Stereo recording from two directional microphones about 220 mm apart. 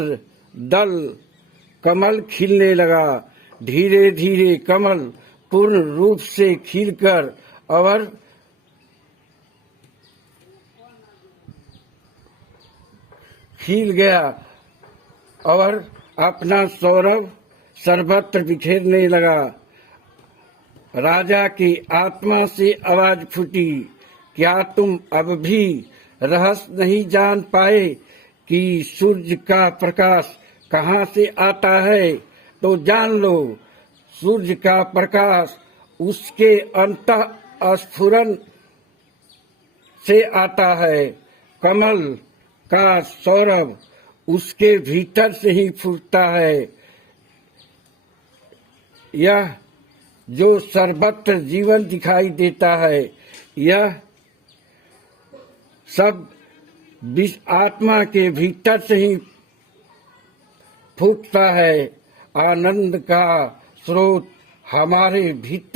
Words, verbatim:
दल कमल खिलने लगा। धीरे धीरे कमल पूर्ण रूप से खिलकर और खिल गया और अपना सौरभ सर्वत्र बिखेरने लगा। राजा की आत्मा से आवाज फूटी, क्या तुम अब भी रहस्य नहीं जान पाए कि सूर्य का प्रकाश कहाँ से आता है? तो जान लो, सूर्य का प्रकाश उसके अंतः स्फुरन से आता है। कमल का सौरभ उसके भीतर से ही फूटता है। यह जो सर्वत्र जीवन दिखाई देता है, यह सब आत्मा के भीतर से ही फूटता है। आनंद का स्रोत हमारे भीतर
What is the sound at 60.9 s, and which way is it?
A man's voice, 40° right (ahead or behind).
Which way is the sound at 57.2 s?
45° right (ahead or behind).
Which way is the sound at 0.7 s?
45° right (ahead or behind).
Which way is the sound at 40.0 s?
45° right (ahead or behind).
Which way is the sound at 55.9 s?
45° right (ahead or behind).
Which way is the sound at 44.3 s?
45° right (ahead or behind).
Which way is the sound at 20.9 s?
45° right (ahead or behind).